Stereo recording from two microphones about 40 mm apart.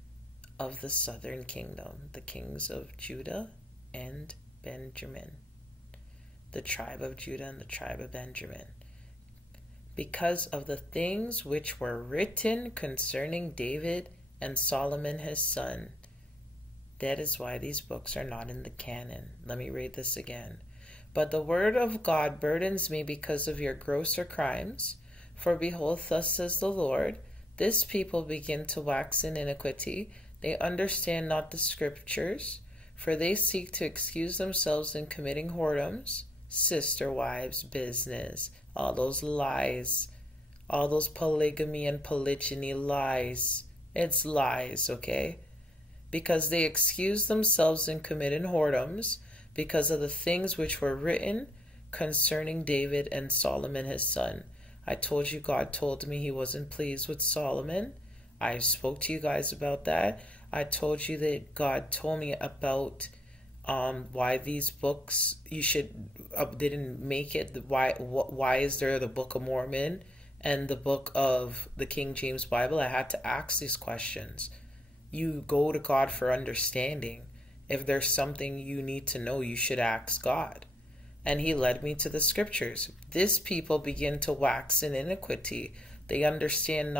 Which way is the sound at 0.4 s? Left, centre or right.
Left.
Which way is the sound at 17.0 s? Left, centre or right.
Left.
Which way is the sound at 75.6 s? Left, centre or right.
Left.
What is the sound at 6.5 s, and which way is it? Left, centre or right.
Speech, left.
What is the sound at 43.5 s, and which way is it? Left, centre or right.
Speech, left.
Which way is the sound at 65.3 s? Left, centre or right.
Left.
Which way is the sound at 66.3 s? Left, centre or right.
Left.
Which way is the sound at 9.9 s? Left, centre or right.
Left.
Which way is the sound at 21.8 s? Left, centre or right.
Left.